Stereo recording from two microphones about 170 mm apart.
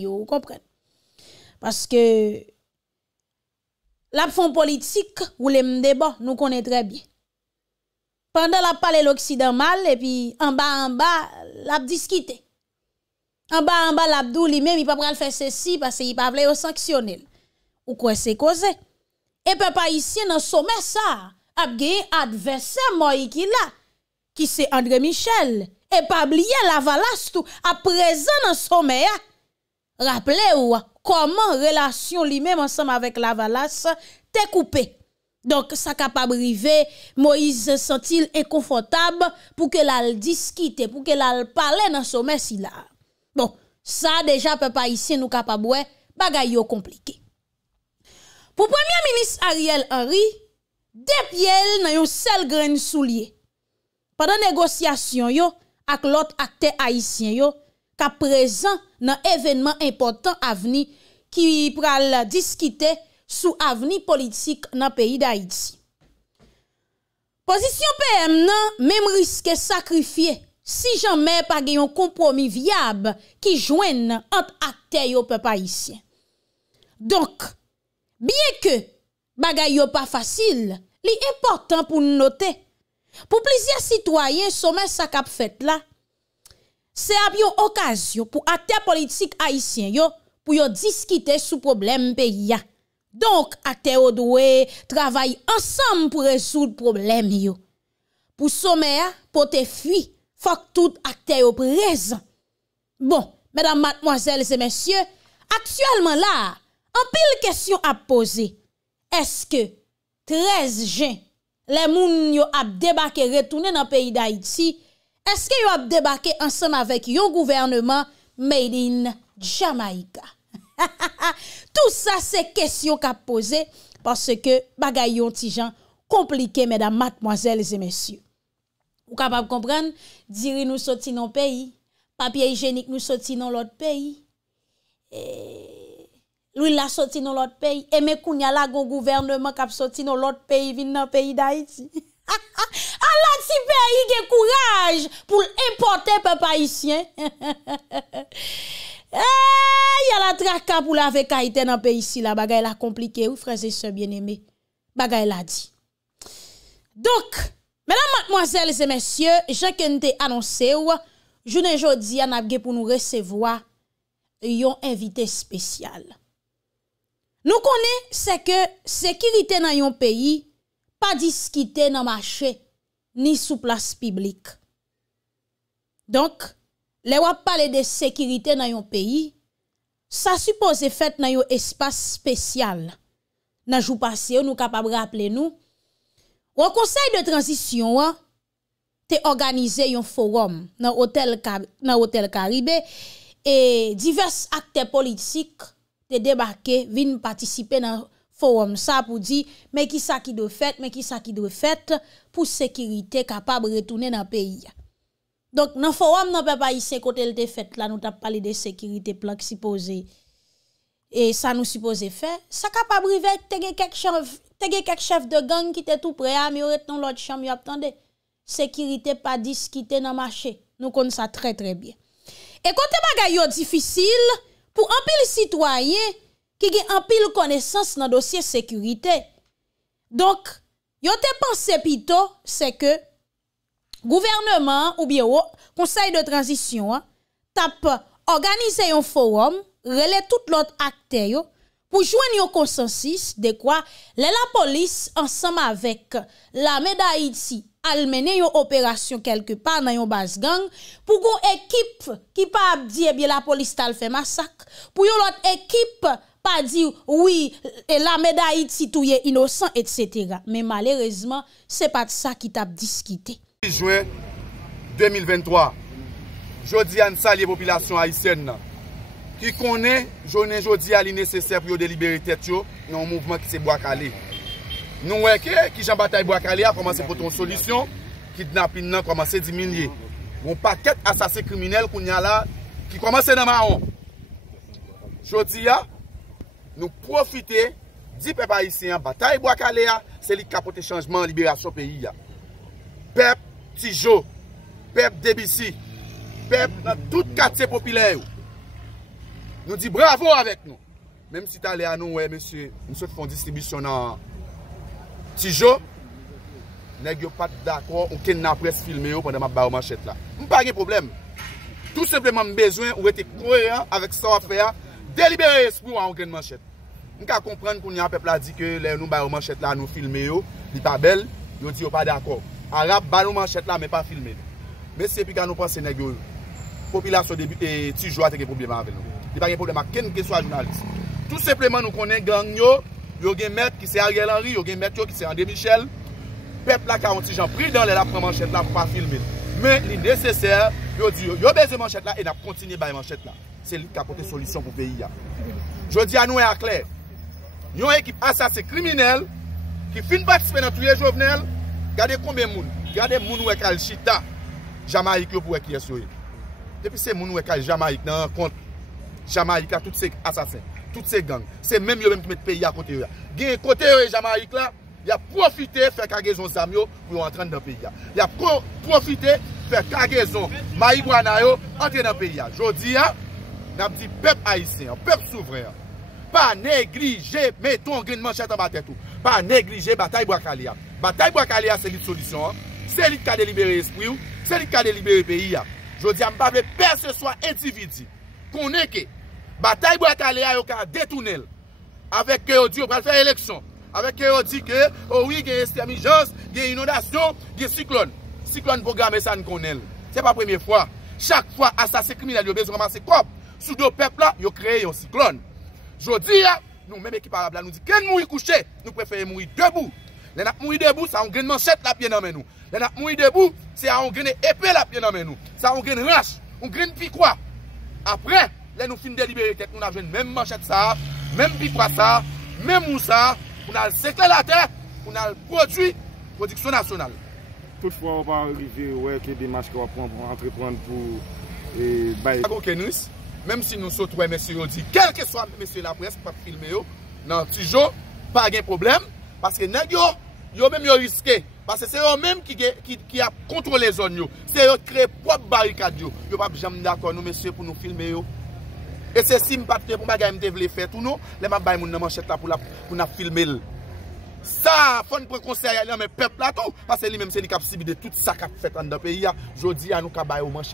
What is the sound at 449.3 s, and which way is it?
Speech, 15° left (ahead or behind).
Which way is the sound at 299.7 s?
5° left (ahead or behind).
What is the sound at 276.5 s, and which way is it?
Speech, centre (ahead or behind).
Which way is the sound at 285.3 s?
10° left (ahead or behind).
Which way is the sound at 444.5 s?
10° left (ahead or behind).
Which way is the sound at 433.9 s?
5° left (ahead or behind).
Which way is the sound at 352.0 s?
Centre (ahead or behind).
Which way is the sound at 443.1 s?
5° left (ahead or behind).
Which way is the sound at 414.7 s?
Centre (ahead or behind).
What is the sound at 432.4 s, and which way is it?
Speech, 5° left (ahead or behind).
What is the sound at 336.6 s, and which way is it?
Speech, 15° left (ahead or behind).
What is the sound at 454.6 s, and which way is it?
Speech, 10° left (ahead or behind).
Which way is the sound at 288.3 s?
5° right (ahead or behind).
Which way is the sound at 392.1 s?
10° left (ahead or behind).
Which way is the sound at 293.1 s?
Centre (ahead or behind).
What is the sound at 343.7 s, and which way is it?
Speech, 10° left (ahead or behind).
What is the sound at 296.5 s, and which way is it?
Speech, centre (ahead or behind).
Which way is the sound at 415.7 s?
10° left (ahead or behind).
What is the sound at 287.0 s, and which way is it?
Speech, 10° left (ahead or behind).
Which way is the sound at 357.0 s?
5° left (ahead or behind).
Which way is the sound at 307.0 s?
Centre (ahead or behind).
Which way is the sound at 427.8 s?
45° right (ahead or behind).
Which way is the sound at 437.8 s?
10° left (ahead or behind).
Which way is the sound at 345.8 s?
5° left (ahead or behind).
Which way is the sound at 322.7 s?
10° left (ahead or behind).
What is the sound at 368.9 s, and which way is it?
Speech, 5° left (ahead or behind).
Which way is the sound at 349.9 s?
Centre (ahead or behind).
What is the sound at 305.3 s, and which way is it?
Speech, centre (ahead or behind).